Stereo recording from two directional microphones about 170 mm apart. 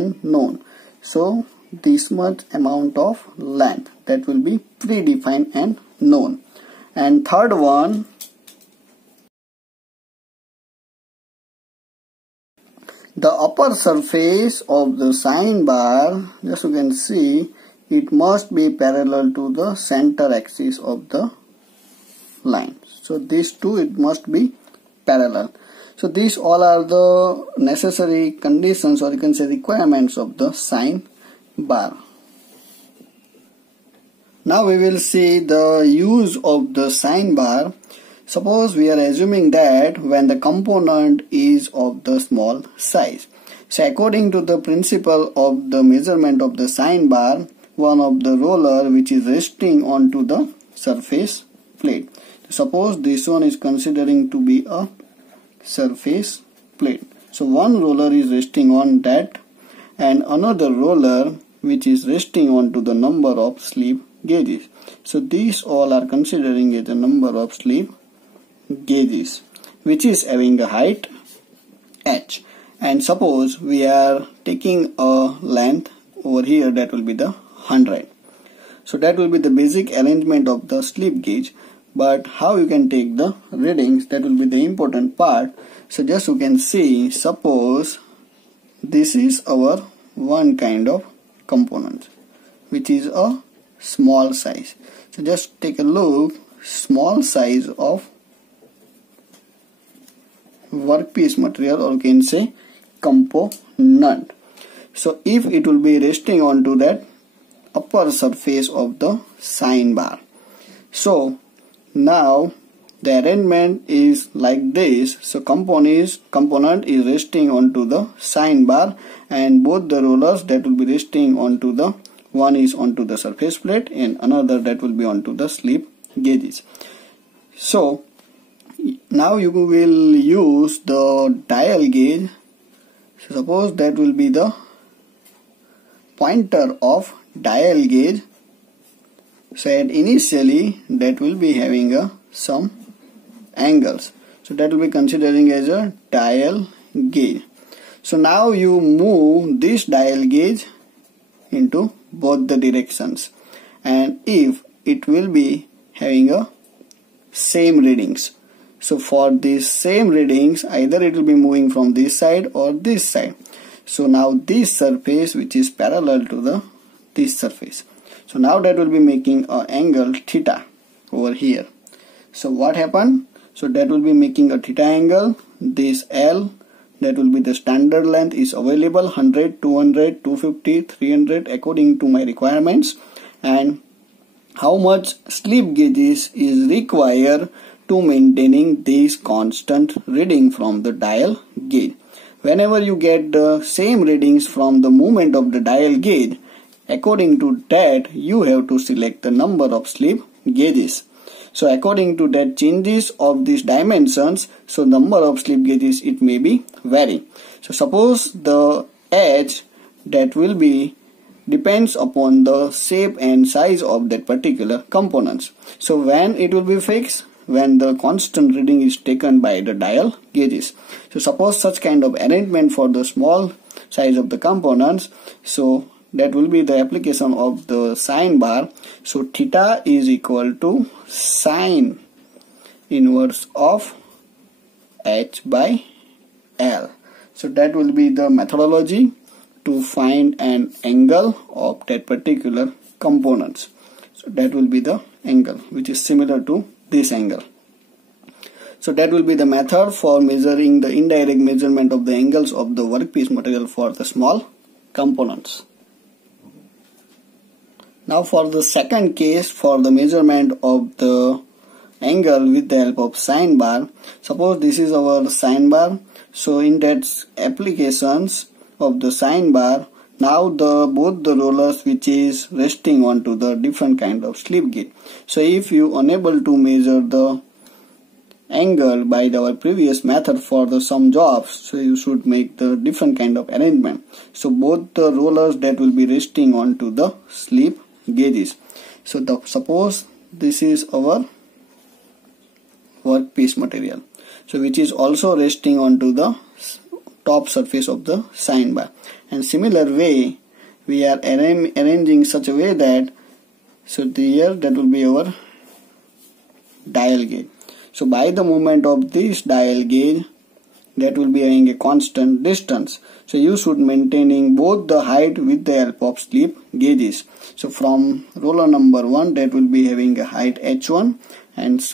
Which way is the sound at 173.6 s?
40° right (ahead or behind).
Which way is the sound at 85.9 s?
50° right (ahead or behind).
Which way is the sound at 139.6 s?
50° right (ahead or behind).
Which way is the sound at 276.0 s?
40° right (ahead or behind).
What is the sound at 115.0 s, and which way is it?
Speech, 45° right (ahead or behind).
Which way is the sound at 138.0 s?
50° right (ahead or behind).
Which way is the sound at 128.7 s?
50° right (ahead or behind).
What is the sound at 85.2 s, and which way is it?
Speech, 30° right (ahead or behind).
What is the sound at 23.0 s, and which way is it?
Speech, 25° right (ahead or behind).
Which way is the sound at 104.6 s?
45° right (ahead or behind).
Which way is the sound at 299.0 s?
45° right (ahead or behind).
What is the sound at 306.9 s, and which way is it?
Speech, 45° right (ahead or behind).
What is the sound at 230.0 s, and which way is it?
Speech, 40° right (ahead or behind).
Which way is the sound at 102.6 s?
25° right (ahead or behind).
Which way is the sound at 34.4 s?
45° right (ahead or behind).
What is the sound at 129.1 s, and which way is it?
Speech, 45° right (ahead or behind).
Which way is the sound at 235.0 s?
40° right (ahead or behind).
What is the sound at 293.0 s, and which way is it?
Speech, 50° right (ahead or behind).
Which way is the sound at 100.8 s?
55° right (ahead or behind).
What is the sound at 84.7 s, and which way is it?
Speech, 20° right (ahead or behind).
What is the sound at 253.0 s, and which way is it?
Speech, 45° right (ahead or behind).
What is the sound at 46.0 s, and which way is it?
Speech, 50° right (ahead or behind).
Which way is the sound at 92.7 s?
50° right (ahead or behind).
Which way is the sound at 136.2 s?
55° right (ahead or behind).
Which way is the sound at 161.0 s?
45° right (ahead or behind).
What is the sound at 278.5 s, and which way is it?
Speech, 35° right (ahead or behind).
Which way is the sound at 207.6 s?
40° right (ahead or behind).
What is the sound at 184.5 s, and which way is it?
Speech, 40° right (ahead or behind).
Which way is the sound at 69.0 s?
35° right (ahead or behind).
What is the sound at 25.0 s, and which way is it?
Speech, 30° right (ahead or behind).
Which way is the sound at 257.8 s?
50° right (ahead or behind).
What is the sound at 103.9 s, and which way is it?
Speech, 25° right (ahead or behind).